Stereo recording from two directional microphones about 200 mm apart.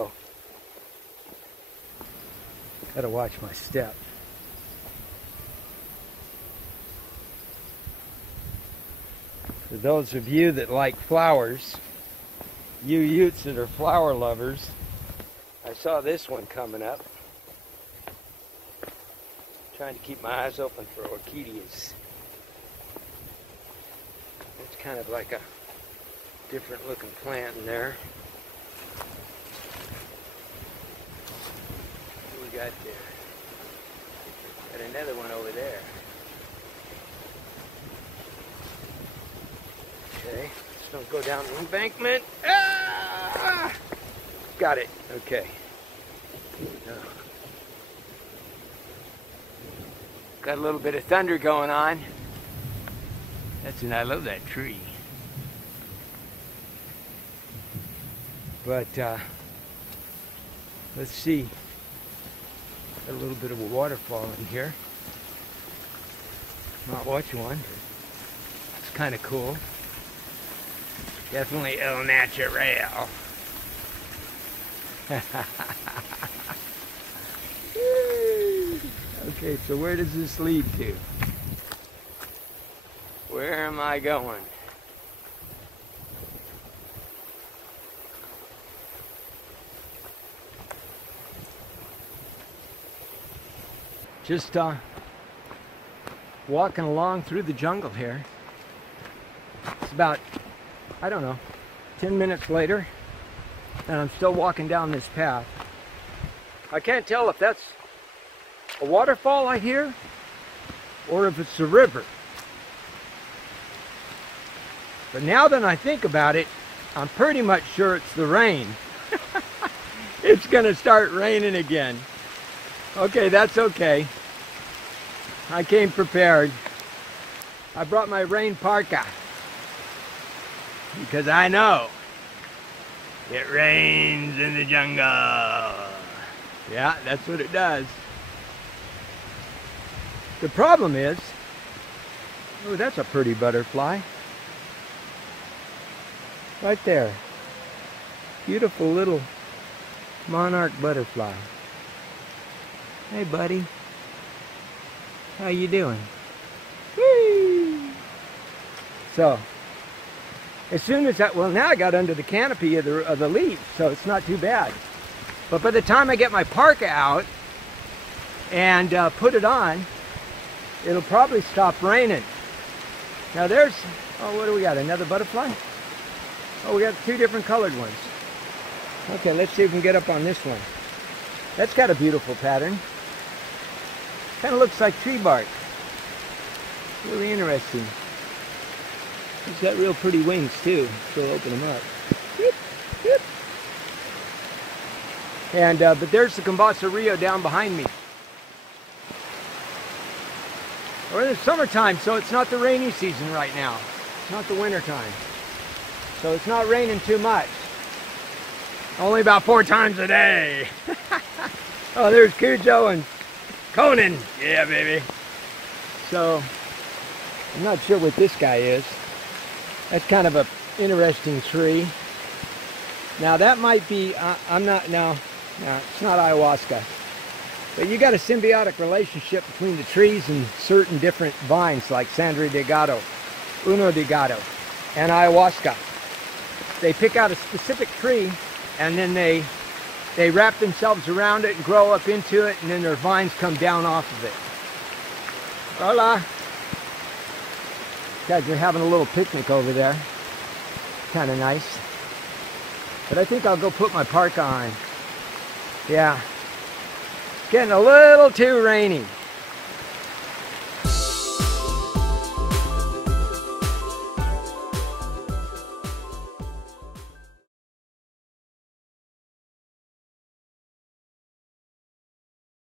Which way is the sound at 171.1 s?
10° right (ahead or behind).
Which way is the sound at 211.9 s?
5° left (ahead or behind).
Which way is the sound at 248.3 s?
15° right (ahead or behind).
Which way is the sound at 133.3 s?
5° right (ahead or behind).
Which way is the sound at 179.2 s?
30° right (ahead or behind).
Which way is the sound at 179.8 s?
50° right (ahead or behind).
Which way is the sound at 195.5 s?
20° right (ahead or behind).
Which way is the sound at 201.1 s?
5° left (ahead or behind).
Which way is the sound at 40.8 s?
10° right (ahead or behind).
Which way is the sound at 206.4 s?
5° right (ahead or behind).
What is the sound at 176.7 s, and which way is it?
Speech, 10° right (ahead or behind).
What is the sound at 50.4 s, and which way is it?
Speech, 5° right (ahead or behind).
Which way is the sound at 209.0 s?
5° right (ahead or behind).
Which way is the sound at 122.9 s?
Centre (ahead or behind).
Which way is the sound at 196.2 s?
5° right (ahead or behind).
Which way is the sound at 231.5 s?
15° right (ahead or behind).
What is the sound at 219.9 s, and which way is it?
Speech, 25° right (ahead or behind).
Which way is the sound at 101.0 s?
10° right (ahead or behind).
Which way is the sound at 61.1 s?
Centre (ahead or behind).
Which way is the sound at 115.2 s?
5° right (ahead or behind).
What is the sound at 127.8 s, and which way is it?
Speech, 10° right (ahead or behind).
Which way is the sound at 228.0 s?
40° right (ahead or behind).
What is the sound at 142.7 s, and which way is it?
Speech, 5° right (ahead or behind).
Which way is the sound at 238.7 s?
Centre (ahead or behind).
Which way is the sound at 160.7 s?
10° right (ahead or behind).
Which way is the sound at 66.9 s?
5° right (ahead or behind).